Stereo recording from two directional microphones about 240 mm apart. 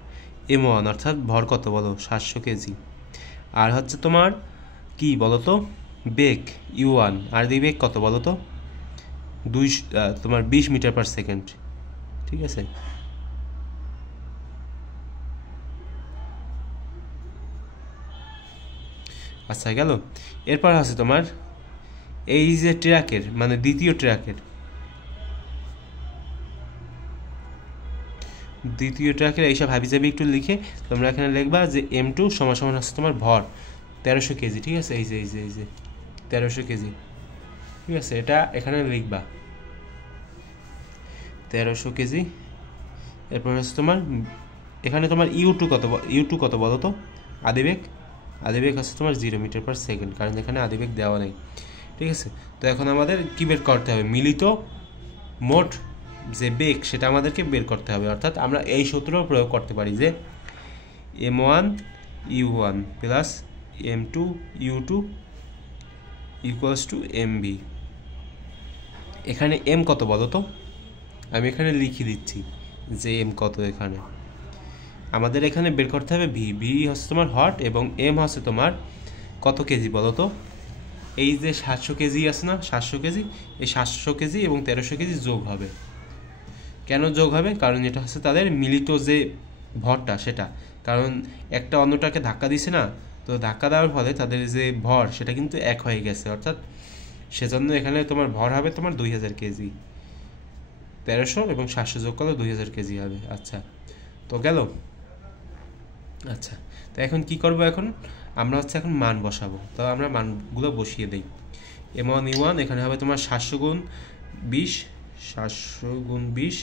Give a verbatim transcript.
M one অর্থাৎ ভর কত বলো সাতশো কেজি। আর হচ্ছে তোমার কি বলো তো বেগ ইউ ওয়ান, আর এই বেগ কত বলো তো দুই তোমার বিশ মিটার পার সেকেন্ড, ঠিক আছে। আচ্ছা গেল। এরপর আছে তোমার এই যে ট্র্যাকের মানে দ্বিতীয় ট্র্যাকের দ্বিতীয় ট্র্যাকের এইসব হাবি যাবি একটু লিখে তোমরা এখানে লিখবা যে এম টু সমান সমান হচ্ছে তোমার ভর তেরোশো কেজি, ঠিক আছে। এই যে এই যে এই যে তেরোশো কেজি, ঠিক আছে, এটা এখানে লিখবা তেরোশো কেজি। এরপর হচ্ছে তোমার এখানে তোমার ইউ টু কত ইউ টু কত বলো তো আদিবেগ, আদিবেগ হচ্ছে তোমার জিরো মিটার পার সেকেন্ড, কারণ এখানে আদিবেগ দেওয়া নেই, ঠিক আছে। তো এখন আমাদের কী বের করতে হবে মিলিত মোট যে বেগ সেটা আমাদেরকে বের করতে হবে, অর্থাৎ আমরা এই সূত্র প্রয়োগ করতে পারি যে M one you one plus M to you two equals to M B. এখানে এম কত বলো তো আমি এখানে লিখে দিচ্ছি যে এম কত, এখানে আমাদের এখানে বের করতে হবে ভি, ভি হচ্ছে তোমার হট এবং এম হচ্ছে তোমার কত কেজি বলো তো এই যে সাতশো কেজি আছে না সাতশো কেজি, এই সাতশো কেজি এবং তেরোশো কেজি যোগ হবে। কেন যোগ হবে? কারণ এটা হচ্ছে তাদের মিলিত যে ভরটা সেটা, কারণ একটা অন্যটাকে ধাক্কা দিছে না, তো ধাক্কা দেওয়ার ফলে তাদের যে ভর সেটা কিন্তু এক হয়ে গেছে, অর্থাৎ সেজন্য এখানে তোমার ভর হবে তোমার দুই হাজার কেজি, তেরোশো এবং সাতশো যোগ করলে দুই হাজার কেজি হবে। আচ্ছা তো গেল। আচ্ছা তো এখন কি করব, এখন আমরা হচ্ছে এখন মান বসাবো, তো আমরা মানগুলো বসিয়ে দিই। এম ওয়ান ইউ ওয়ান এখানে হবে তোমার সাতশো গুণ বিশ, সাতশো গুণ বিশ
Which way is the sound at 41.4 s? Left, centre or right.
Left.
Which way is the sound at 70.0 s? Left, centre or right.
Left.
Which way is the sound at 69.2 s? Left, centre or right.
Left.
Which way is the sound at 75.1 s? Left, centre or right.
Left.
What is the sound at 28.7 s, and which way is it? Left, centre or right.
Speech, left.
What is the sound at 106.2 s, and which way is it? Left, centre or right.
A man's voice, left.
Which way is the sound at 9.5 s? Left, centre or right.
Left.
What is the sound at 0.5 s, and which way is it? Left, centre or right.
Speech, left.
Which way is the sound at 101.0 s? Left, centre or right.
Left.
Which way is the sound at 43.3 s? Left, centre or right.
Left.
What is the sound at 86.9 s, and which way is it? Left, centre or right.
A man's voice, left.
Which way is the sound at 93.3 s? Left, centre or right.
Left.